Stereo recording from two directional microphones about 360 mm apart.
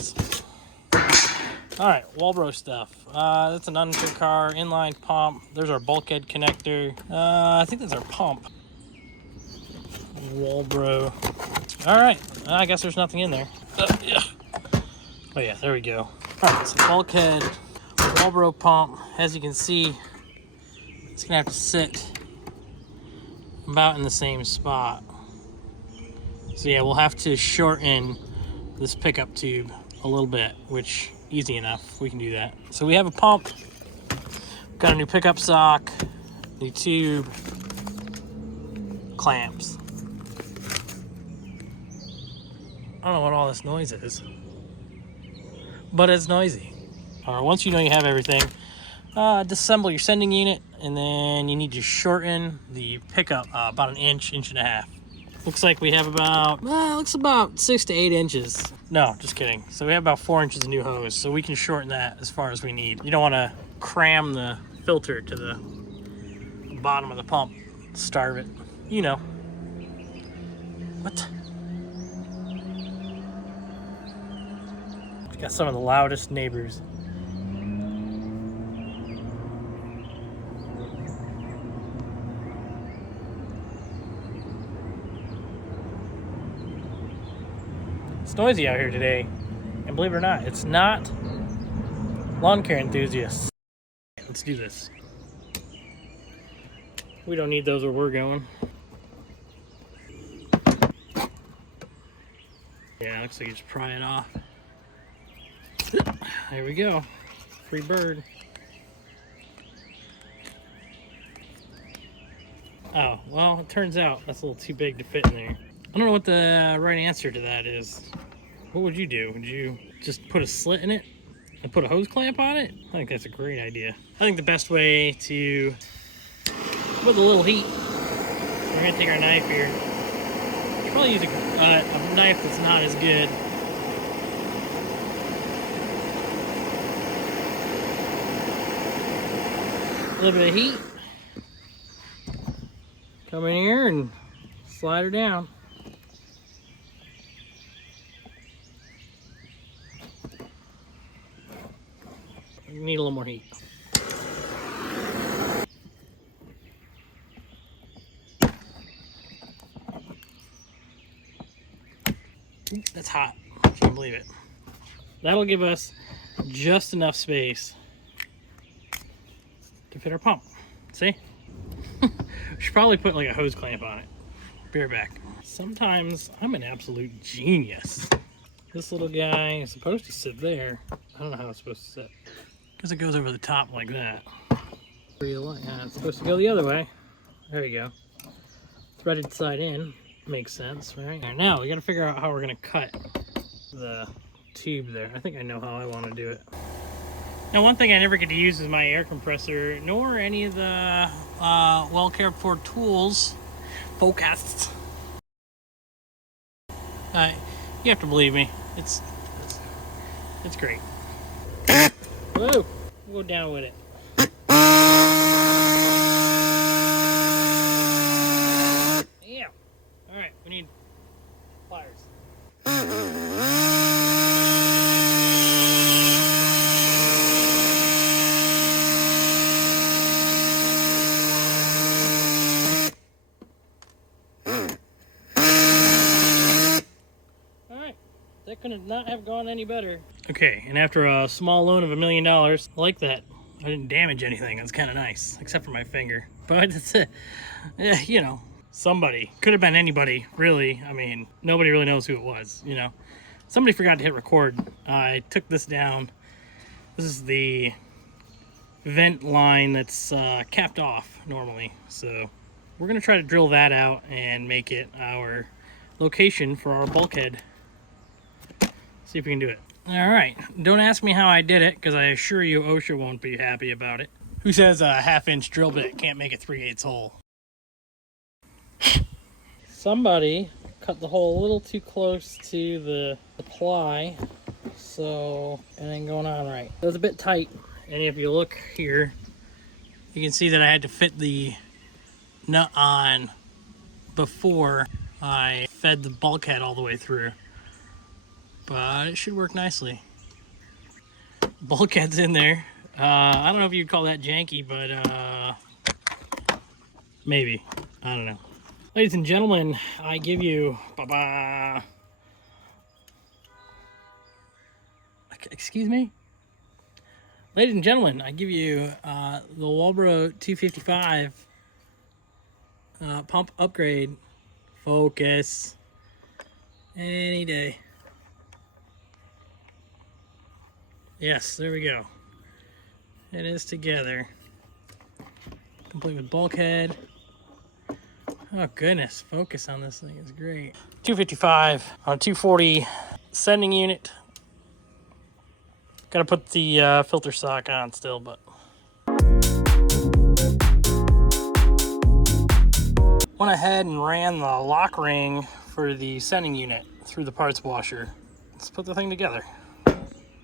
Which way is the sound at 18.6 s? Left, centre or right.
Centre.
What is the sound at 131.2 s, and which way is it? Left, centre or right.
Vehicle, centre.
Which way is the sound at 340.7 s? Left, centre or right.
Centre.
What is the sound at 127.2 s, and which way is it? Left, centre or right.
Speech, right.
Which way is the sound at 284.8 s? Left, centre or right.
Right.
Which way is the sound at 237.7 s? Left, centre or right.
Centre.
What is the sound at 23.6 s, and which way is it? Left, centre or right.
Speech, centre.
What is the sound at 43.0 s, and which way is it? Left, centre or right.
Speech, right.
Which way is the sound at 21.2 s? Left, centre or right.
Centre.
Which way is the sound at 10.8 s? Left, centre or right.
Centre.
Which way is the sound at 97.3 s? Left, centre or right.
Centre.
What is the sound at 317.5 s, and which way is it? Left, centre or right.
Speech, right.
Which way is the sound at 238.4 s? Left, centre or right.
Centre.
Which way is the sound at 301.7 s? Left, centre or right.
Right.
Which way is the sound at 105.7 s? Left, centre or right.
Right.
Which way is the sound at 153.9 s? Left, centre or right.
Centre.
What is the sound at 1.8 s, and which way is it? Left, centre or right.
Speech, centre.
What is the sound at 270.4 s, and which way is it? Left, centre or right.
Speech, right.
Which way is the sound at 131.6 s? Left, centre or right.
Right.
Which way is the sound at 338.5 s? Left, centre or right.
Right.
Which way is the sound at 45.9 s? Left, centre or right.
Right.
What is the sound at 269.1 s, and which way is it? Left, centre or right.
Speech, right.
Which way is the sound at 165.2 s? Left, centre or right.
Centre.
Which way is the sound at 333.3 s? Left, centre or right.
Right.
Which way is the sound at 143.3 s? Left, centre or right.
Centre.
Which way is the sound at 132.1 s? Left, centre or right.
Right.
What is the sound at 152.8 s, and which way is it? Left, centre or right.
Speech, centre.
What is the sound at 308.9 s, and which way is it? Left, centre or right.
Speech, right.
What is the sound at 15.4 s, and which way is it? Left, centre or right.
Speech, centre.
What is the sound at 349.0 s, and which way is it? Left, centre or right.
Music, centre.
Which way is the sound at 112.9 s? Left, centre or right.
Right.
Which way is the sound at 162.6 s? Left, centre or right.
Right.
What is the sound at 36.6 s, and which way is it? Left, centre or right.
Speech, centre.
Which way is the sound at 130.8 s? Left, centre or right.
Right.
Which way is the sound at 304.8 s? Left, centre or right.
Right.